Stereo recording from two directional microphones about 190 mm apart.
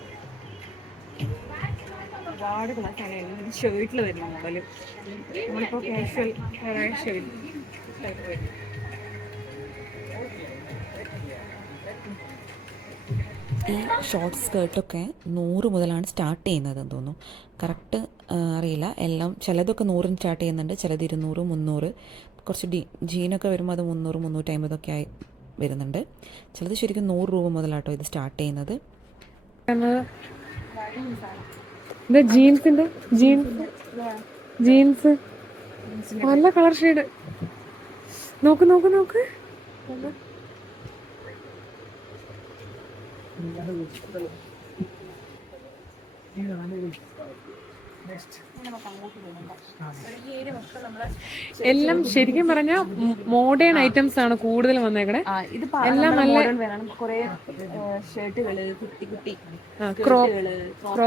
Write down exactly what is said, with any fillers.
ഒരുപാട് ക്ലാസ്സാണ് എല്ലാവരും ഷർട്ടിൽ വരുന്ന മോഡല്. നമ്മളിപ്പോൾ കാഷ്വൽ ഷർട്ട് വരും. ഈ ഷോർട്ട് സ്കേർട്ടൊക്കെ നൂറ് മുതലാണ് സ്റ്റാർട്ട് ചെയ്യുന്നതെന്ന് തോന്നുന്നു. കറക്റ്റ് അറിയില്ല. എല്ലാം ചിലതൊക്കെ നൂറിന് സ്റ്റാർട്ട് ചെയ്യുന്നുണ്ട്, ചിലത് ഇരുന്നൂറ് മുന്നൂറ്. കുറച്ച് ഡി ജീനൊക്കെ വരുമ്പോൾ അത് മുന്നൂറ് മുന്നൂറ്റി അമ്പതൊക്കെ ആയി വരുന്നുണ്ട്. ചിലത് ശരിക്കും നൂറ് രൂപ മുതലാട്ടോ ഇത് സ്റ്റാർട്ട് ചെയ്യുന്നത്. ജീൻസിന്റെ ജീൻസ് ജീൻസ് നല്ല കളർ ഷെയ്ഡ്. നോക്ക് നോക്ക് നോക്ക് എല്ലാം ശരിക്കും പറഞ്ഞ മോഡേൺ ഐറ്റംസ് ആണ് കൂടുതൽ വന്നേക്കണേ. എല്ലാം നല്ല കുറെ ഷർട്ടുകള്, കുട്ടി കുട്ടി ക്രോപ്പ്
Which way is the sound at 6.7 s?
45° left (ahead or behind).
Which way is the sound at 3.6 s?
30° left (ahead or behind).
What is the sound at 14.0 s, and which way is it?
A woman's voice, 25° right (ahead or behind).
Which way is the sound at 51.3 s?
Centre (ahead or behind).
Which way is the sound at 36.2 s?
20° right (ahead or behind).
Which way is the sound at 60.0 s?
15° right (ahead or behind).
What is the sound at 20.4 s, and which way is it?
Speech, 30° right (ahead or behind).